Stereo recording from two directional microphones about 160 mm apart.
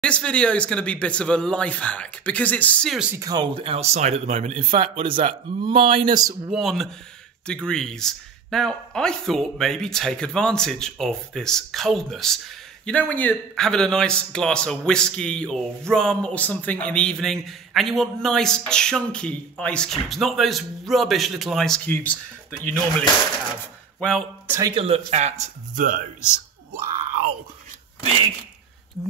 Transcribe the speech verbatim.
This video is going to be a bit of a life hack because it's seriously cold outside at the moment. In fact, what is that? Minus one degrees. Now, I thought maybe take advantage of this coldness. You know when you're having a nice glass of whiskey or rum or something in the evening and you want nice chunky ice cubes, not those rubbish little ice cubes that you normally have. Well, take a look at those. Wow, big,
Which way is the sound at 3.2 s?
25° right (ahead or behind).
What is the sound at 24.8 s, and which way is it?
Speech, 40° right (ahead or behind).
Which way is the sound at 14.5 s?
5° left (ahead or behind).